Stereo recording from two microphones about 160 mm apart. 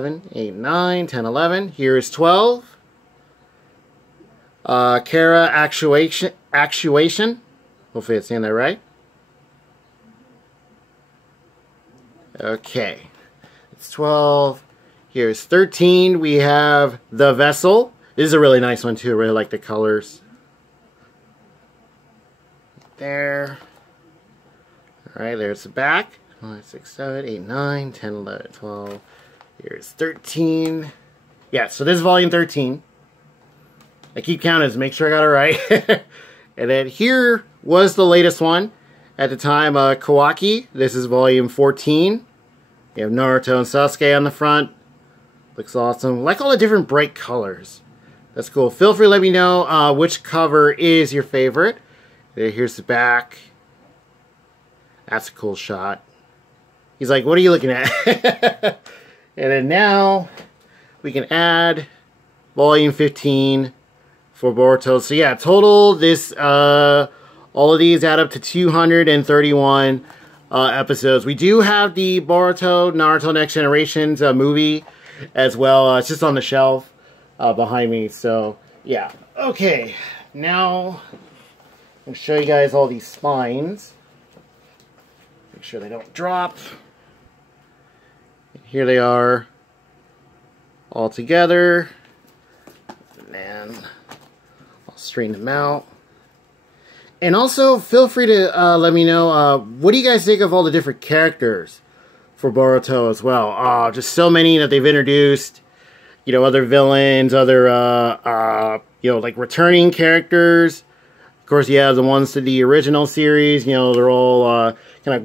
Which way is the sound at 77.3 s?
25° right (ahead or behind).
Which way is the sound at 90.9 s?
Centre (ahead or behind).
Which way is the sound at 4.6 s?
Centre (ahead or behind).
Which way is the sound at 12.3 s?
Centre (ahead or behind).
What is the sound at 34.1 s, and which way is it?
Speech, 10° left (ahead or behind).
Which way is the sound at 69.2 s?
5° left (ahead or behind).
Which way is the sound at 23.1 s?
Centre (ahead or behind).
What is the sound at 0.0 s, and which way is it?
Speech, 5° right (ahead or behind).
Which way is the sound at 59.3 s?
10° right (ahead or behind).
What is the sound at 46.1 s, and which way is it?
Speech, centre (ahead or behind).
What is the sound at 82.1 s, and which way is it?
Speech, 25° right (ahead or behind).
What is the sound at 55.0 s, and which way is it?
Speech, centre (ahead or behind).